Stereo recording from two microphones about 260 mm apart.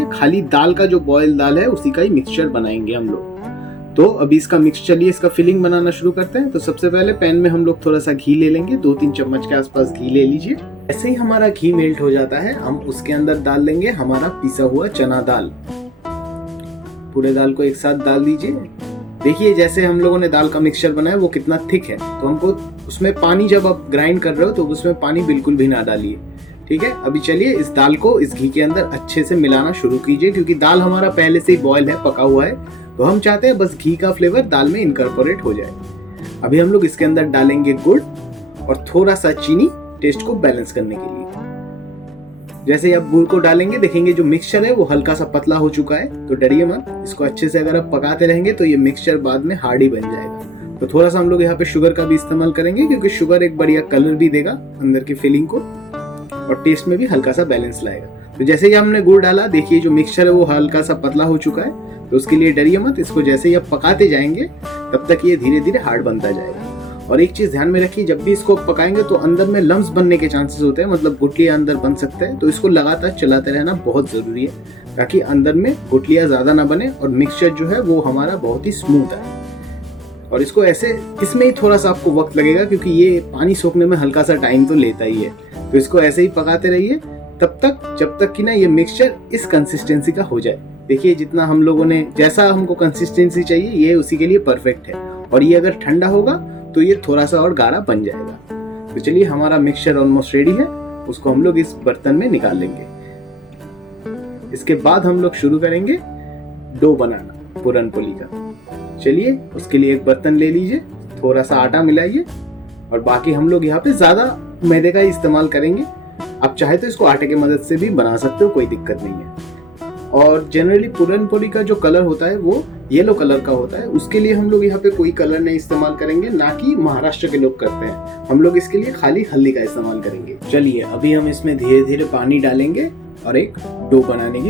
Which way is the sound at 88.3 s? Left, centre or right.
Centre.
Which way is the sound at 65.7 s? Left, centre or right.
Left.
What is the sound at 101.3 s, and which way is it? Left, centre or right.
Speech, left.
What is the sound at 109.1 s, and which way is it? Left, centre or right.
Speech, left.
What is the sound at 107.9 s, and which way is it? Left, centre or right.
Music, centre.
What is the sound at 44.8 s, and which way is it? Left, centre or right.
Speech, left.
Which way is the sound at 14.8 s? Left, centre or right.
Left.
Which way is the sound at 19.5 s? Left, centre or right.
Left.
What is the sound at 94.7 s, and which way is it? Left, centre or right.
Speech, centre.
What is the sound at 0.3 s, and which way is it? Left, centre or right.
Speech, left.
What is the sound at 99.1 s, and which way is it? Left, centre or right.
Speech, left.